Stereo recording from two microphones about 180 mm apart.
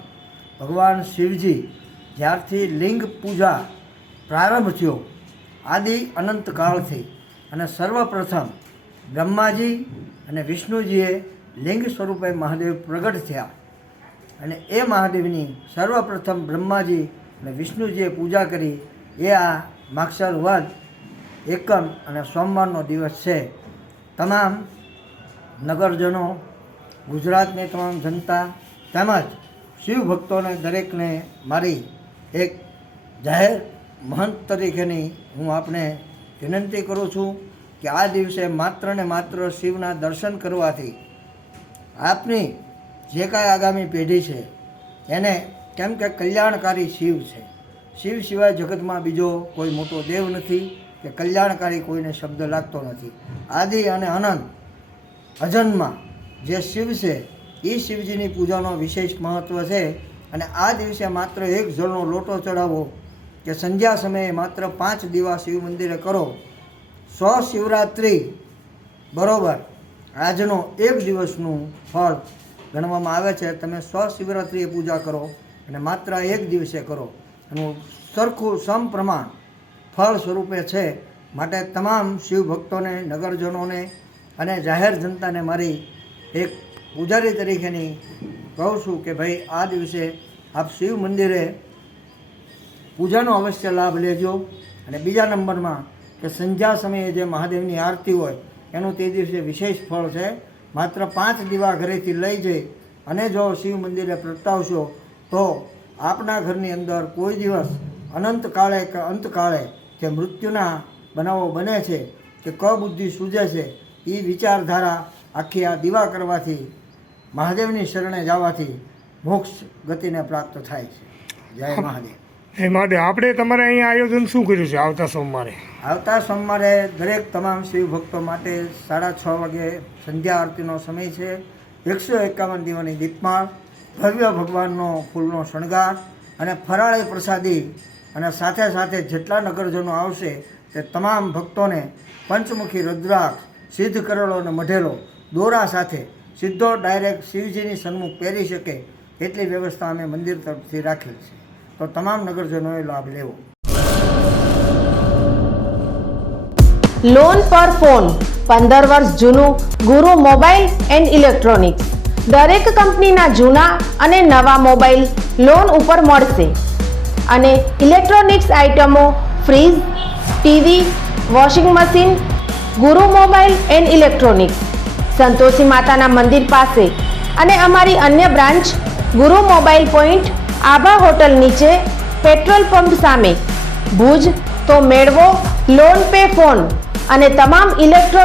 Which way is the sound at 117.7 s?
10° left (ahead or behind).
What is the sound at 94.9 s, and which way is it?
A man's voice, 10° left (ahead or behind).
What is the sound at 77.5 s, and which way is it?
Speech, 35° left (ahead or behind).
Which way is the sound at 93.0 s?
10° left (ahead or behind).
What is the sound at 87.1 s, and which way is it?
Speech, 15° left (ahead or behind).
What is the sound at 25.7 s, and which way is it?
Speech, 10° left (ahead or behind).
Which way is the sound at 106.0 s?
10° left (ahead or behind).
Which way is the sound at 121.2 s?
Centre (ahead or behind).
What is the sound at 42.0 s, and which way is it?
Speech, 10° left (ahead or behind).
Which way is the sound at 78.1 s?
15° left (ahead or behind).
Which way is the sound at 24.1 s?
10° left (ahead or behind).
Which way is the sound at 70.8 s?
15° left (ahead or behind).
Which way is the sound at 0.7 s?
10° left (ahead or behind).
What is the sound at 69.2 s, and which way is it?
Speech, 15° left (ahead or behind).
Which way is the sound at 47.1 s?
10° left (ahead or behind).